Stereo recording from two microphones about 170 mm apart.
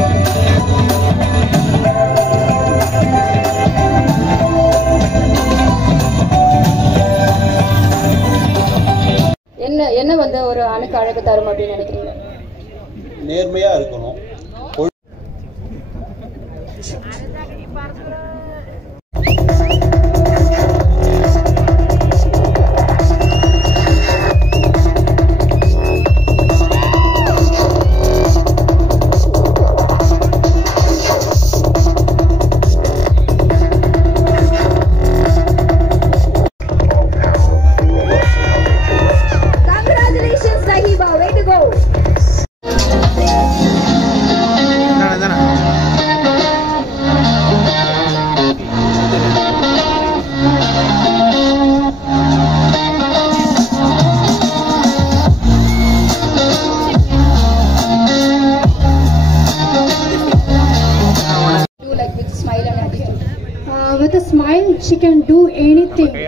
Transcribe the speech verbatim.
என்ன என்ன வந்து ஒரு ஆணுக்கு அழகு தரும் அப்படின்னு நினைக்கிறீங்க? நேர்மையா இருக்கணும். With a smile, she can do anything.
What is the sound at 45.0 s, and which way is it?
Music, 20° left (ahead or behind).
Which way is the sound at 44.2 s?
Centre (ahead or behind).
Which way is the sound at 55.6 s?
20° right (ahead or behind).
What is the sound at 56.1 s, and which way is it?
Music, centre (ahead or behind).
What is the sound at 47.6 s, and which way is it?
Music, centre (ahead or behind).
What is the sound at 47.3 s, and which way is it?
Music, 20° right (ahead or behind).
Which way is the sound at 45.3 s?
Centre (ahead or behind).